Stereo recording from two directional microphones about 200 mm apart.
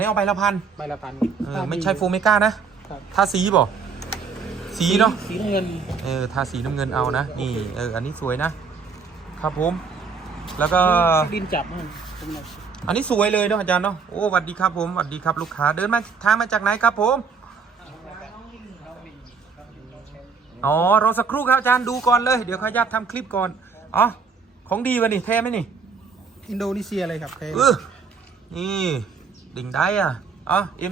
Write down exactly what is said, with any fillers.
นี่เอาใบละพันใบละพันเออไม่ใช่โฟเมก้านะทาสีบ่สีเนาะสีน้ำเงินเออทาสีน้ำเงินเอานะนี่เอออันนี้สวยนะครับผมแล้วก็ดินจับมันอันนี้สวยเลยเนาะอาจารย์เนาะโอ้สวัสดีครับผมสวัสดีครับลูกค้าเดินมาทางมาจากไหนครับผมอ๋อรอสักครู่ครับอาจารย์ดูก่อนเลยเดี๋ยวขออนุญาตทำคลิปก่อนอ๋อของดีวะนี่แท้ไหมนี่อินโดนีเซียเลยครับแท้เออนี่ดิ่งได้อ่ะอ๋อ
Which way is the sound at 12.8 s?
5° left (ahead or behind).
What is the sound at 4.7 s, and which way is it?
Speech, centre (ahead or behind).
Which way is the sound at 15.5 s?
5° left (ahead or behind).